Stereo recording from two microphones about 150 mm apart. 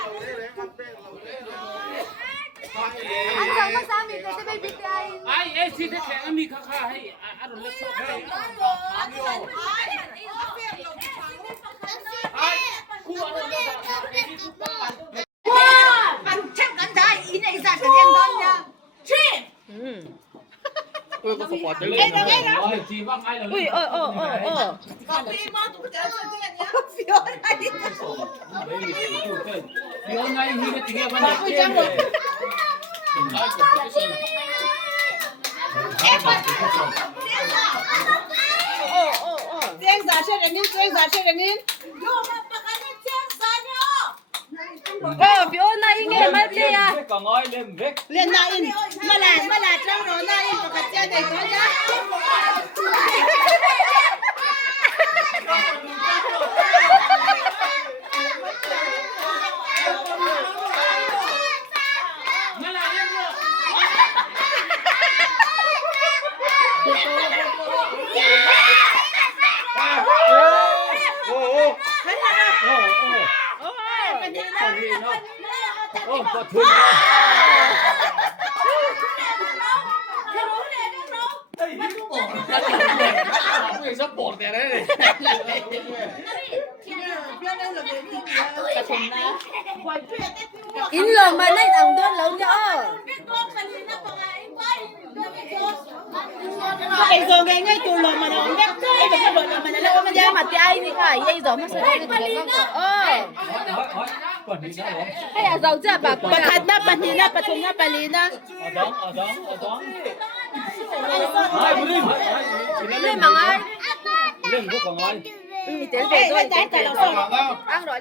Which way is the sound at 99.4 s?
65° left (ahead or behind).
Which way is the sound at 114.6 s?
5° left (ahead or behind).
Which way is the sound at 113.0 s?
5° left (ahead or behind).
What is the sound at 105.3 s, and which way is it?
A woman's voice, 10° right (ahead or behind).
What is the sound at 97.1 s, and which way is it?
Speech, 50° left (ahead or behind).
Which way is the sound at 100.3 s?
15° right (ahead or behind).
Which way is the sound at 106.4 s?
65° left (ahead or behind).